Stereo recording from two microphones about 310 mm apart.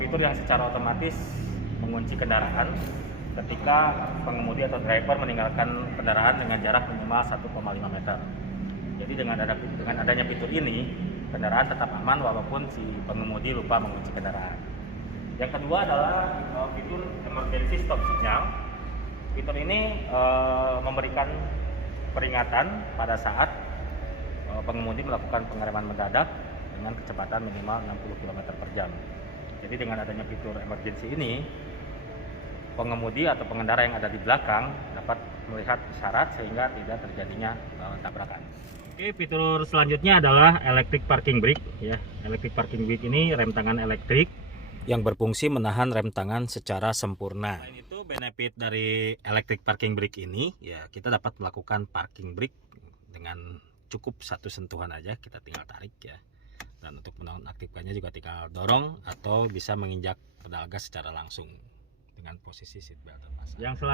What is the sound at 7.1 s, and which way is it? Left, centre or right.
A man's voice, centre.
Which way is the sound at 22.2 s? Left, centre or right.
Centre.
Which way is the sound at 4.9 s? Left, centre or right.
Centre.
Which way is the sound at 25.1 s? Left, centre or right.
Centre.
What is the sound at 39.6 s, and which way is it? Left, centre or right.
A man's voice, centre.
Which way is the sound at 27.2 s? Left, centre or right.
Centre.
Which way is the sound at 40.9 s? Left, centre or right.
Centre.